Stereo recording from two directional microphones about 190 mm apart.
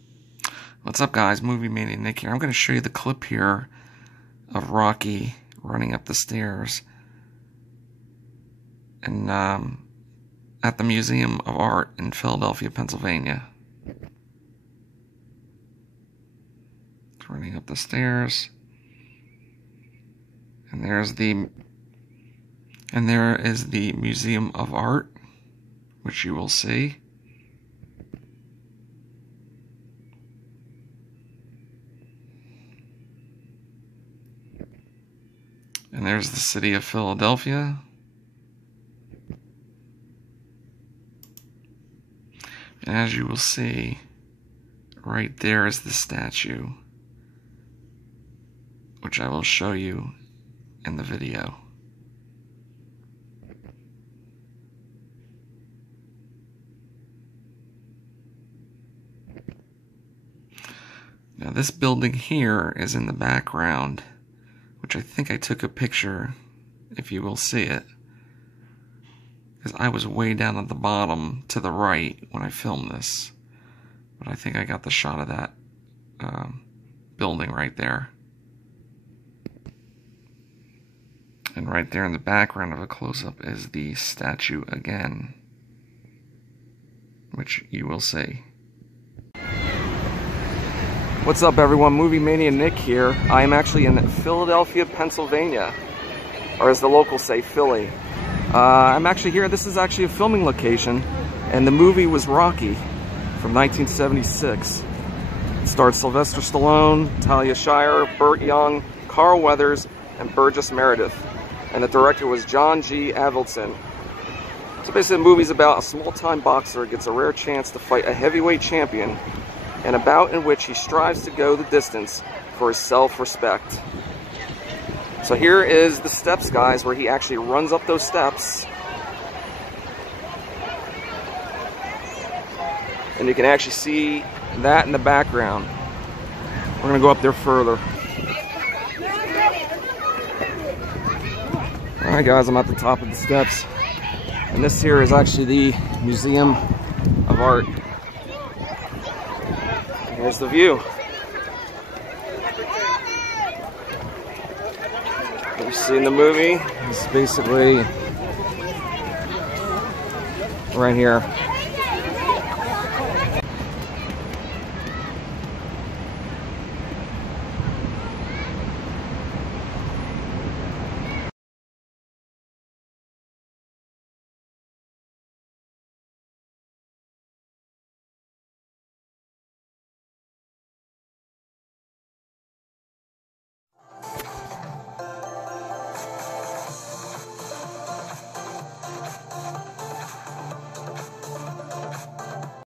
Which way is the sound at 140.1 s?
55° right (ahead or behind).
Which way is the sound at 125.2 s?
10° left (ahead or behind).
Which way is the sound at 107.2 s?
15° left (ahead or behind).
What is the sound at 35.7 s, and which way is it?
Speech, centre (ahead or behind).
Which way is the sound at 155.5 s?
5° left (ahead or behind).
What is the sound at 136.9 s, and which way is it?
Speech, 5° left (ahead or behind).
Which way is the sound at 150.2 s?
10° left (ahead or behind).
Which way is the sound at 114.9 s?
10° left (ahead or behind).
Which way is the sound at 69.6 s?
Centre (ahead or behind).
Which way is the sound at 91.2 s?
15° left (ahead or behind).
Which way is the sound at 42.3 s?
Centre (ahead or behind).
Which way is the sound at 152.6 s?
35° left (ahead or behind).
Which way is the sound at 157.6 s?
25° left (ahead or behind).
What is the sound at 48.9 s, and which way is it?
Speech, centre (ahead or behind).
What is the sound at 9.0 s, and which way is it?
Speech, centre (ahead or behind).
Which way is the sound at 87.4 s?
Centre (ahead or behind).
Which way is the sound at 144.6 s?
10° left (ahead or behind).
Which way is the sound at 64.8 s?
Centre (ahead or behind).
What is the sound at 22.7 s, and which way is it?
Speech, centre (ahead or behind).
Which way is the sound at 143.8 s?
50° right (ahead or behind).